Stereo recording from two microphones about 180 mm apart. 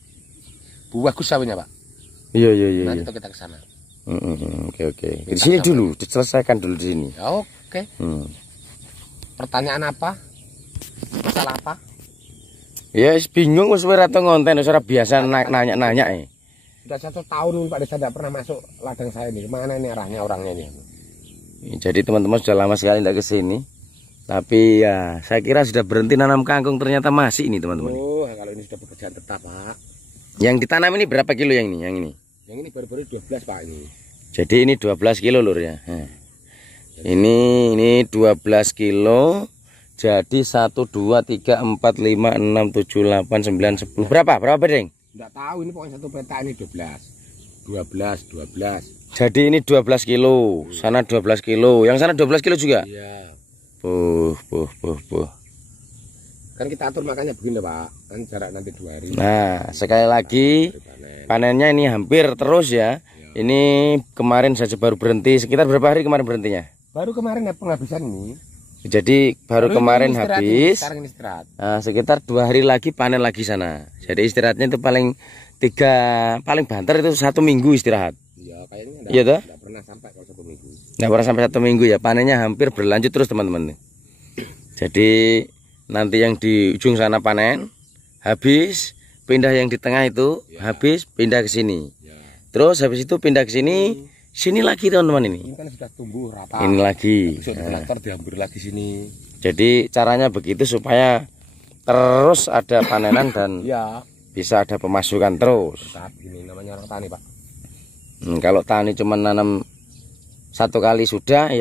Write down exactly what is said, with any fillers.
Buah sawahnya Pak. Iya iya iya. Nanti kita ke sana. Mm-hmm. Oke oke. Di sini dulu, diselesaikan dulu di sini. Oke. Hmm. Pertanyaan apa? Masalah apa? Ya bingung wis ora tau ngonten wis ora biasa nanya-nanya eh. Sudah satu tahun Pak Desa tidak pernah masuk ladang saya ini. Mana ini arahnya orangnya ini? Jadi teman-teman sudah lama sekali tidak ke sini. Tapi ya saya kira sudah berhenti nanam kangkung, ternyata masih ini teman-teman. Oh, kalau ini sudah pekerjaan tetap Pak. Yang ditanam ini berapa kilo yang ini? Yang ini? Yang ini baru-baru dua belas Pak ini. Jadi ini dua belas kilo lur ya. Nah. Ini ini dua belas kilo. Jadi satu, dua, tiga, empat, lima, enam, tujuh, delapan, sembilan, sepuluh. Berapa? Berapa bedeng? Enggak tahu, ini pokoknya satu peta ini dua belas. dua belas, dua belas. Jadi ini dua belas kilo, sana dua belas kilo. Yang sana dua belas kilo juga? Iya. Puh, puh, puh, puh. Kan kita atur makanya begini Pak. Kan jarak nanti dua hari. Nah, sekali lagi panen. Panennya ini hampir terus ya. Ya. Ini kemarin saja baru berhenti. Sekitar berapa hari kemarin berhentinya? Baru kemarin ya penghabisan ini. Jadi baru, baru kemarin habis, istirahat. Nah, sekitar dua hari lagi panen lagi sana. Jadi istirahatnya itu paling tiga, paling banter itu satu minggu istirahat. Iya, kayaknya enggak, iya enggak pernah sampai kalau satu minggu. Enggak pernah sampai satu minggu ya, panennya hampir berlanjut terus teman-teman. Jadi nanti yang di ujung sana panen, habis pindah yang di tengah itu, ya. Habis pindah ke sini. Ya. Terus habis itu pindah ke sini. Sini lagi teman-teman ini. Ini kan sudah tumbuh rata. Ini lagi. Nah. Diambil lagi sini. Jadi caranya begitu supaya terus ada panenan dan ya. Bisa ada pemasukan terus. Saat ini namanya orang tani Pak. Hmm, kalau tani cuma nanam satu kali sudah ya.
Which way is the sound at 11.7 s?
25° left (ahead or behind).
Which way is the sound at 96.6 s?
10° left (ahead or behind).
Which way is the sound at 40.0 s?
15° left (ahead or behind).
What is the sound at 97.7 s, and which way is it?
Speech, 60° left (ahead or behind).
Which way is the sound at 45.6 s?
35° right (ahead or behind).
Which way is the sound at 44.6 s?
10° left (ahead or behind).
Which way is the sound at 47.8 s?
30° right (ahead or behind).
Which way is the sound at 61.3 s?
10° left (ahead or behind).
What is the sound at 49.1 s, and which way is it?
Speech, 15° left (ahead or behind).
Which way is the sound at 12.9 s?
5° left (ahead or behind).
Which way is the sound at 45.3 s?
10° right (ahead or behind).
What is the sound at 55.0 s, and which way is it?
Speech, centre (ahead or behind).